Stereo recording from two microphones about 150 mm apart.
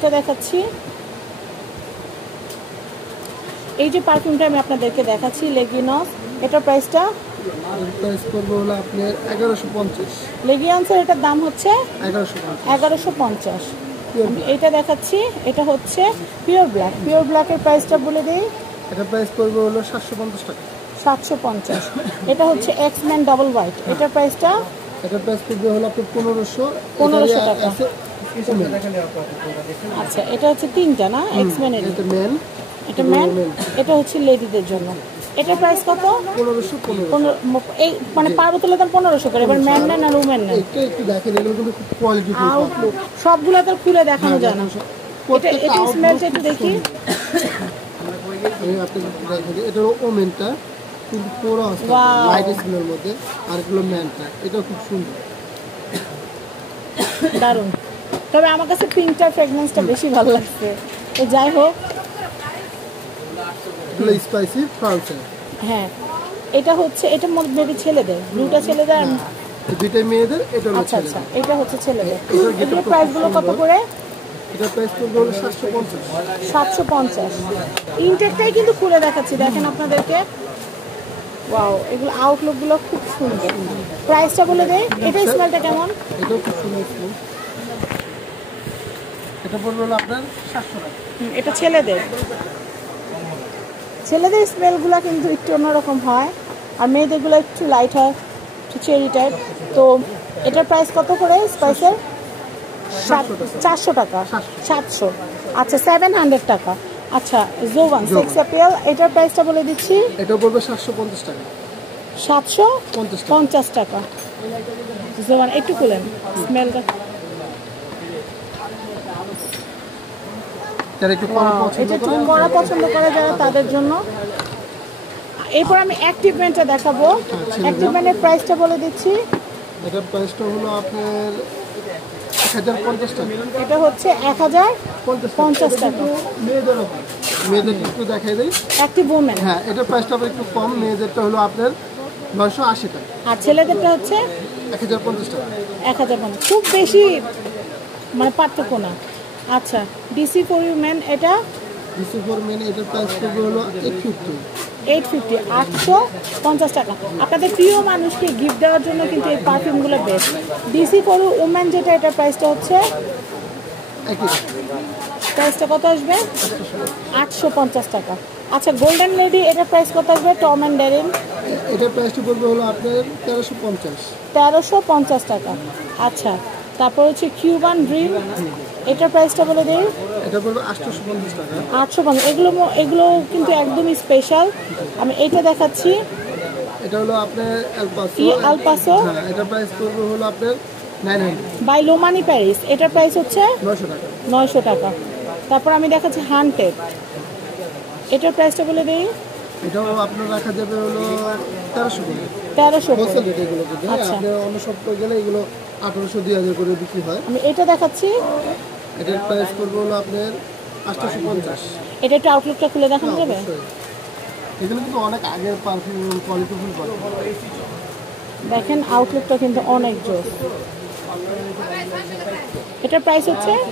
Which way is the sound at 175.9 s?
40° right (ahead or behind).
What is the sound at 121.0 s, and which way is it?
Speech, 10° right (ahead or behind).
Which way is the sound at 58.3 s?
50° right (ahead or behind).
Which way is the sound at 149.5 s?
45° right (ahead or behind).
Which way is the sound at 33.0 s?
30° right (ahead or behind).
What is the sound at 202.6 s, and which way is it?
Speech, 35° right (ahead or behind).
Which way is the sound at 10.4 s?
25° right (ahead or behind).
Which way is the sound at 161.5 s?
30° right (ahead or behind).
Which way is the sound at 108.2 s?
25° right (ahead or behind).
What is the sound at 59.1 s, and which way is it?
A woman's voice, 30° right (ahead or behind).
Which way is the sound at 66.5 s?
30° right (ahead or behind).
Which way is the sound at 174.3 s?
25° right (ahead or behind).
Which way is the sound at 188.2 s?
40° right (ahead or behind).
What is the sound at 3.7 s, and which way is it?
Speech, 40° right (ahead or behind).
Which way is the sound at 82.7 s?
20° right (ahead or behind).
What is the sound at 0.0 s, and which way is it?
Speech, 35° right (ahead or behind).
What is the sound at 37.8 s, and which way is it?
A woman's voice, 35° right (ahead or behind).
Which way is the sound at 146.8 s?
35° right (ahead or behind).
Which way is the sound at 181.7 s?
35° right (ahead or behind).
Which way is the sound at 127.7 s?
25° right (ahead or behind).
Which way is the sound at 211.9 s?
40° right (ahead or behind).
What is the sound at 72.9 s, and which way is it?
Speech, 10° right (ahead or behind).